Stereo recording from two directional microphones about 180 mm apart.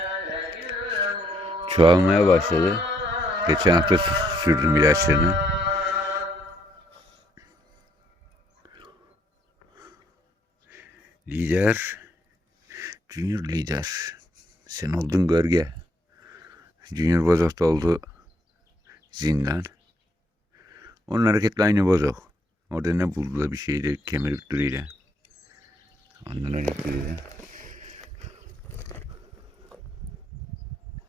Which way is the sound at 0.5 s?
30° right (ahead or behind).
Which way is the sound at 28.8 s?
15° left (ahead or behind).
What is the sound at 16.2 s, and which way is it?
Speech, 15° right (ahead or behind).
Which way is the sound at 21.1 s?
20° right (ahead or behind).